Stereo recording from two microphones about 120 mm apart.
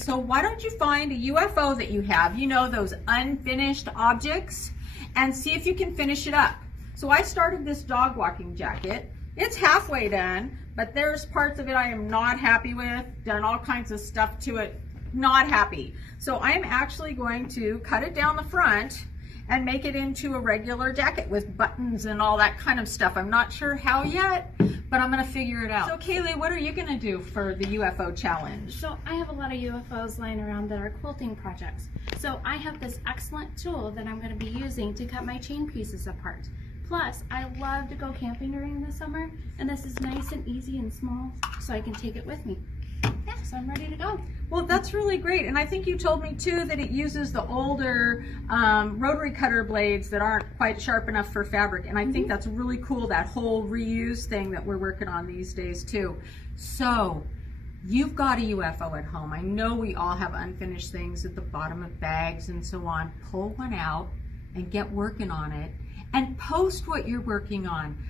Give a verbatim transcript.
So why don't you find a U F O that you have, you know, those unfinished objects, and see if you can finish it up. So I started this dog walking jacket. It's halfway done, but there's parts of it I am not happy with, done all kinds of stuff to it, not happy. So I am actually going to cut it down the front and make it into a regular jacket with buttons and all that kind of stuff. I'm not sure how yet, but I'm gonna figure it out. So Kaylee, what are you gonna do for the U F O challenge? So I have a lot of U F Os lying around that are quilting projects. So I have this excellent tool that I'm gonna be using to cut my chain pieces apart. Plus, I love to go camping during the summer, and this is nice and easy and small, so I can take it with me. Yeah, so I'm ready to go. Well, that's really great. And I think you told me too that it uses the older um, rotary cutter blades that aren't quite sharp enough for fabric. And I mm-hmm. think that's really cool, that whole reuse thing that we're working on these days too. So you've got a U F O at home. I know we all have unfinished things at the bottom of bags and so on. Pull one out and get working on it and post what you're working on.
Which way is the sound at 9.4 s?
10° right (ahead or behind).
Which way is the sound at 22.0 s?
5° right (ahead or behind).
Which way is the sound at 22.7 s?
10° right (ahead or behind).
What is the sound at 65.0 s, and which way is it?
A woman's voice, 10° right (ahead or behind).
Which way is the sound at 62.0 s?
10° right (ahead or behind).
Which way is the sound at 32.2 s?
15° left (ahead or behind).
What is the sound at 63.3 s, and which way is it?
A woman's voice, 10° left (ahead or behind).